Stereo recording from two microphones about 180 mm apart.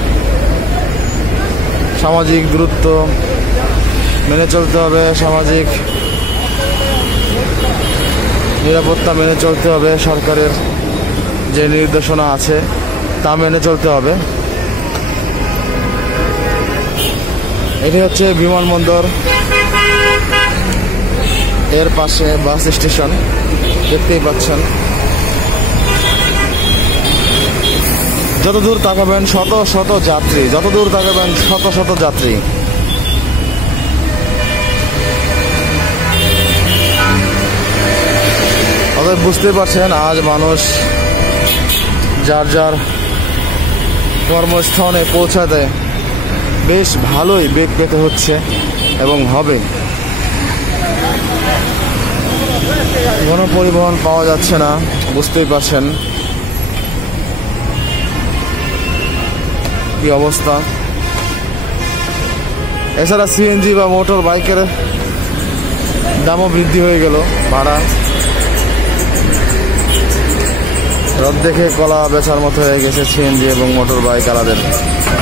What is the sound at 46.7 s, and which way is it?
Speech, 35° right (ahead or behind).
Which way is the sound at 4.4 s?
30° right (ahead or behind).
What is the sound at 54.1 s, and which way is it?
Speech, 25° right (ahead or behind).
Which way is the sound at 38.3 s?
60° left (ahead or behind).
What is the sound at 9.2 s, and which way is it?
Speech, 30° right (ahead or behind).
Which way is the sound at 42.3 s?
25° right (ahead or behind).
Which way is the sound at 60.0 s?
35° right (ahead or behind).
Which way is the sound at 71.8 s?
25° right (ahead or behind).